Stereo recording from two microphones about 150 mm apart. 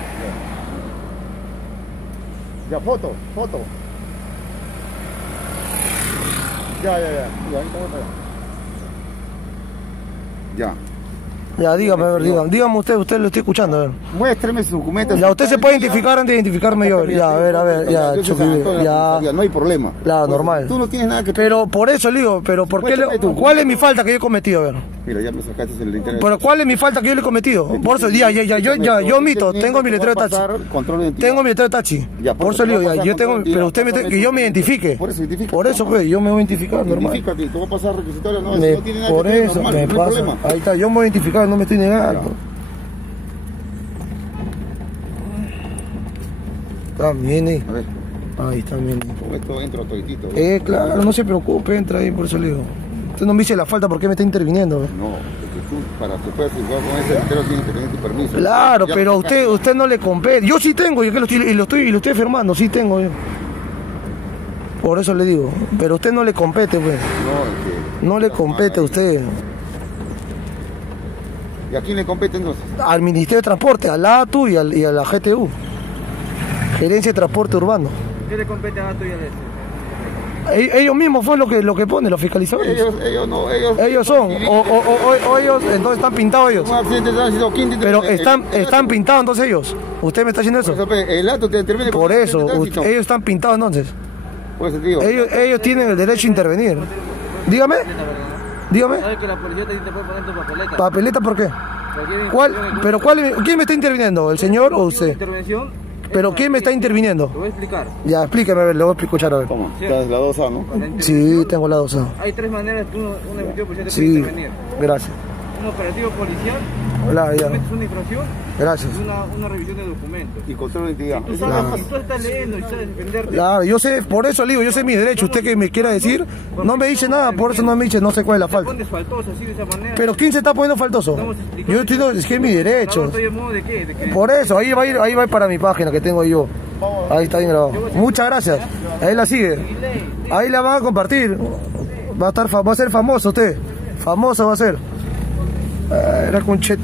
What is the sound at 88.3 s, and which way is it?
Speech, 55° left (ahead or behind).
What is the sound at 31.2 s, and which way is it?
Speech, 45° left (ahead or behind).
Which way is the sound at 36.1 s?
25° left (ahead or behind).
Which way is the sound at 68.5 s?
35° left (ahead or behind).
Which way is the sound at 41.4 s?
15° left (ahead or behind).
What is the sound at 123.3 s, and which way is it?
Speech, 30° left (ahead or behind).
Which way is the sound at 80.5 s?
55° left (ahead or behind).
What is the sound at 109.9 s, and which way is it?
Speech, 45° left (ahead or behind).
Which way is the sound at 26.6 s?
35° left (ahead or behind).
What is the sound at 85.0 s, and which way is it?
Speech, 35° left (ahead or behind).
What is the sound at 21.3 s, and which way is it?
Speech, 35° left (ahead or behind).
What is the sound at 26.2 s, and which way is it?
Speech, 50° left (ahead or behind).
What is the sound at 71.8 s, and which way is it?
Speech, 35° left (ahead or behind).